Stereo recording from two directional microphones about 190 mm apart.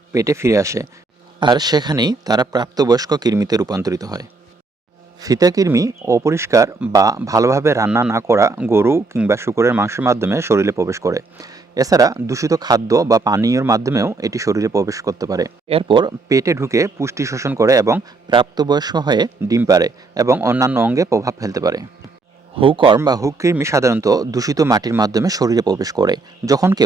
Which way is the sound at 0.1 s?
15° right (ahead or behind).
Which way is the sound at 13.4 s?
15° right (ahead or behind).